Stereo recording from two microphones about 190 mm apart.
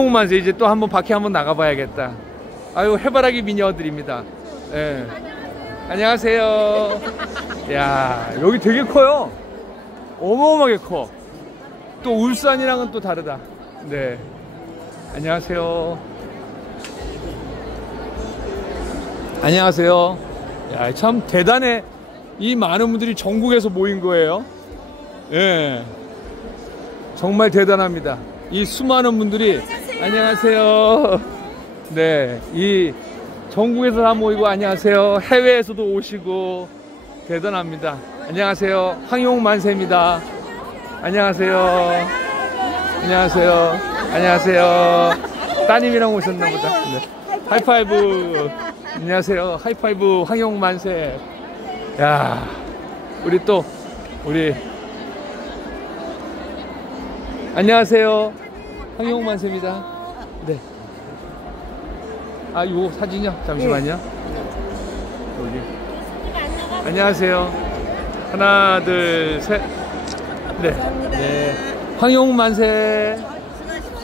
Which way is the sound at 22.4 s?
30° left (ahead or behind).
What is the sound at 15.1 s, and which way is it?
A man's voice, 10° left (ahead or behind).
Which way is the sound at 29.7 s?
60° left (ahead or behind).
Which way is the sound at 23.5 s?
20° left (ahead or behind).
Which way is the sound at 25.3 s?
35° left (ahead or behind).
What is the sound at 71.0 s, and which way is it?
Speech, 40° left (ahead or behind).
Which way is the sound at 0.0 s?
5° left (ahead or behind).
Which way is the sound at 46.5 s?
40° right (ahead or behind).